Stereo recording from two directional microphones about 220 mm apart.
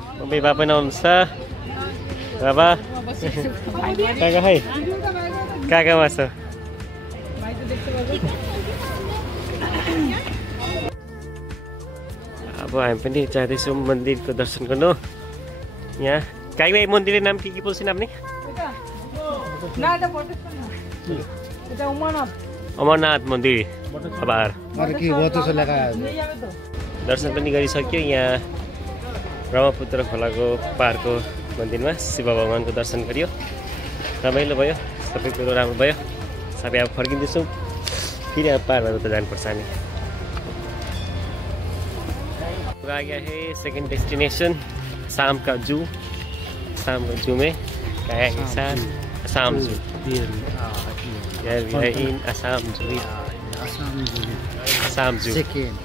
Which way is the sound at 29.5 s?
5° left (ahead or behind).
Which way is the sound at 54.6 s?
5° left (ahead or behind).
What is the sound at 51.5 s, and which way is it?
Speech, 5° left (ahead or behind).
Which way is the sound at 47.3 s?
5° left (ahead or behind).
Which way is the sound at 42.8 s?
5° left (ahead or behind).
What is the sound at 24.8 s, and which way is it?
Speech, 40° left (ahead or behind).